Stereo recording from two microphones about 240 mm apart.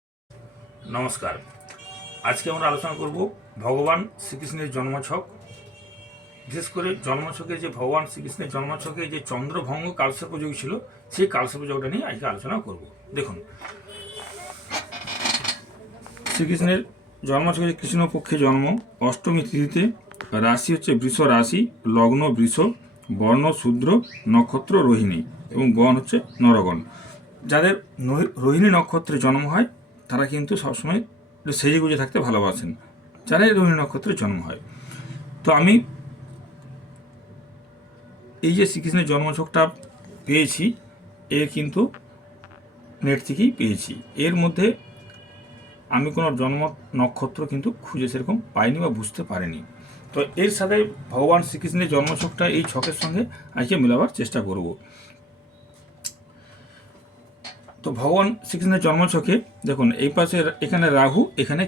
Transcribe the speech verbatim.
নমস্কার। আজকে আমরা আলোচনা করব ভগবান শ্রীকৃষ্ণের জন্মছক। বিশেষ করে জন্মছকে যে ভগবান শ্রীকৃষ্ণের জন্মছকে যে চন্দ্রভঙ্গ কালসর্প যোগ ছিল, সেই কালসর্প যোগটা নিয়ে আজকে আলোচনা করব। দেখুন, শ্রীকৃষ্ণের জন্মছকে কৃষ্ণপক্ষে জন্ম, অষ্টমী তিথিতে, রাশি হচ্ছে বৃষ রাশি, লগ্ন বৃষ, বর্ণ শূদ্র, নক্ষত্র রোহিণী এবং গণ হচ্ছে নরগণ। যাদের রোহিণী নক্ষত্রে জন্ম হয় তারা কিন্তু সবসময় সেজে গুজে থাকতে ভালোবাসেন, যারা রোহিণী নক্ষত্রে জন্ম হয়। তো আমি এই যে শ্রীকৃষ্ণের জন্মছকটা পেয়েছি, এর কিন্তু নেট থেকেই পেয়েছি। এর মধ্যে আমি কোনো জন্ম নক্ষত্র কিন্তু খুঁজে সেরকম পাইনি বা বুঝতে পারিনি। তো এর সাথে ভগবান শ্রীকৃষ্ণের জন্মছকটা এই ছকের সঙ্গে আজকে মেলাবার চেষ্টা করব। তো ভগবান শ্রীকৃষ্ণের জন্মছকে দেখুন, এই পাশে এখানে রাহু, এখানে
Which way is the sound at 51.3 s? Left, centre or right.
Left.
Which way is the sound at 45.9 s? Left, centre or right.
Left.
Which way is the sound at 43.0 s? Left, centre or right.
Left.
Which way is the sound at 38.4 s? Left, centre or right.
Left.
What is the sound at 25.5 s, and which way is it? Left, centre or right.
Speech, left.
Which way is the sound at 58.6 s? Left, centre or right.
Left.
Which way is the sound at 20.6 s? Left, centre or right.
Left.